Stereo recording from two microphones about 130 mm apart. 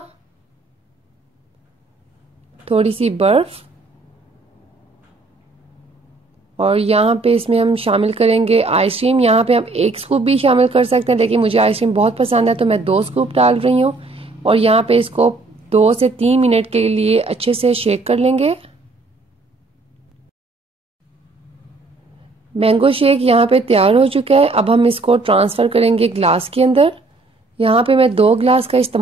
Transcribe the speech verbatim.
थोड़ी सी बर्फ, और यहाँ पे इसमें हम शामिल करेंगे आइसक्रीम। यहाँ पे आप एक स्कूप भी शामिल कर सकते हैं, लेकिन मुझे आइसक्रीम बहुत पसंद है तो मैं दो स्कूप डाल रही हूँ। और यहाँ पे इसको दो से तीन मिनट के लिए अच्छे से शेक कर लेंगे। मैंगो शेक यहाँ पे तैयार हो चुका है। अब हम इसको ट्रांसफर करेंगे ग्लास के अंदर। यहाँ पे मैं दो ग्लास का इस्तेमाल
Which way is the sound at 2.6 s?
45° right (ahead or behind).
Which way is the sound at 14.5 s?
50° right (ahead or behind).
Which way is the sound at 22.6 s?
45° right (ahead or behind).